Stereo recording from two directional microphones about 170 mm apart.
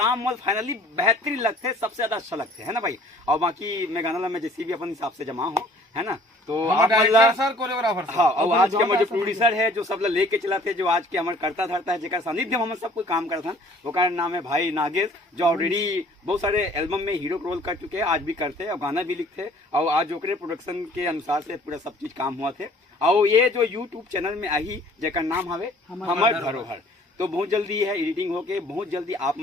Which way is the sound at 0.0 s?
20° right (ahead or behind).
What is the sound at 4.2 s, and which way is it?
A man's voice, 25° right (ahead or behind).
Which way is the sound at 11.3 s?
25° right (ahead or behind).